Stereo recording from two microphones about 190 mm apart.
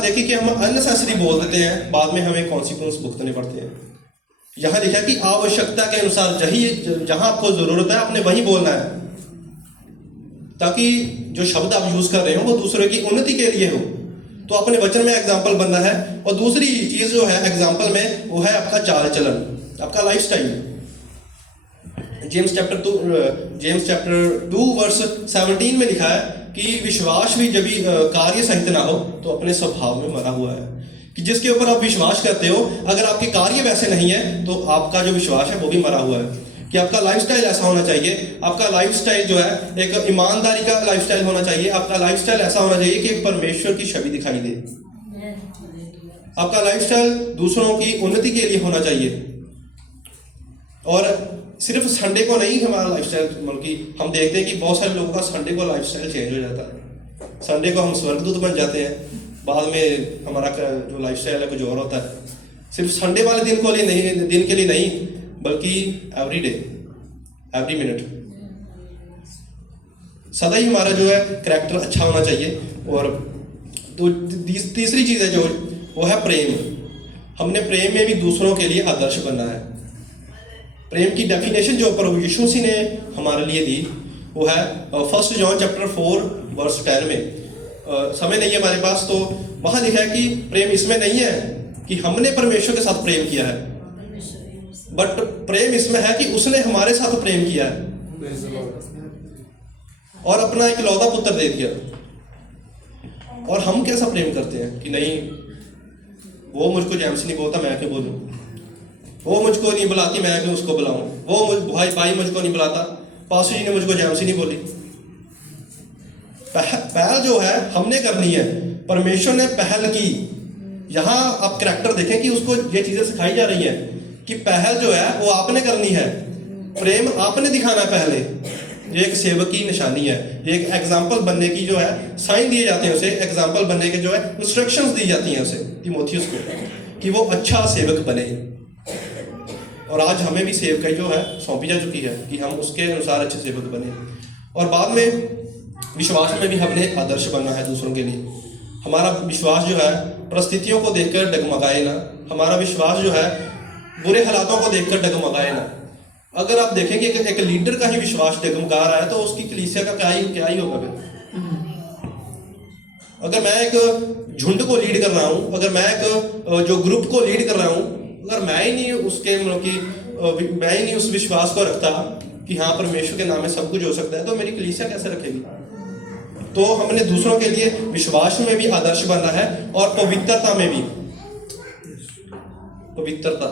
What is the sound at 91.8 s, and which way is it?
A man's voice, 40° right (ahead or behind).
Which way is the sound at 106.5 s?
40° right (ahead or behind).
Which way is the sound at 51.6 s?
40° right (ahead or behind).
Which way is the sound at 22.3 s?
40° right (ahead or behind).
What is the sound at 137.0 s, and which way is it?
A man's voice, 40° right (ahead or behind).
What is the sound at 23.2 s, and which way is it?
A man's voice, 40° right (ahead or behind).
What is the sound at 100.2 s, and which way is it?
A man's voice, 40° right (ahead or behind).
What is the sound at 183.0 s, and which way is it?
A man's voice, 40° right (ahead or behind).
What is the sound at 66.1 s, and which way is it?
A man's voice, 40° right (ahead or behind).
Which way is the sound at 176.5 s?
40° right (ahead or behind).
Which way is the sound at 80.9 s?
40° right (ahead or behind).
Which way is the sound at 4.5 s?
40° right (ahead or behind).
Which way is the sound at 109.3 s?
40° right (ahead or behind).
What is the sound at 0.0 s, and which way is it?
A man's voice, 40° right (ahead or behind).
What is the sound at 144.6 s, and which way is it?
A man's voice, 40° right (ahead or behind).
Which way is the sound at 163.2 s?
40° right (ahead or behind).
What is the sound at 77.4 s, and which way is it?
A man's voice, 40° right (ahead or behind).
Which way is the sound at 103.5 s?
40° right (ahead or behind).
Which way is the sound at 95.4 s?
40° right (ahead or behind).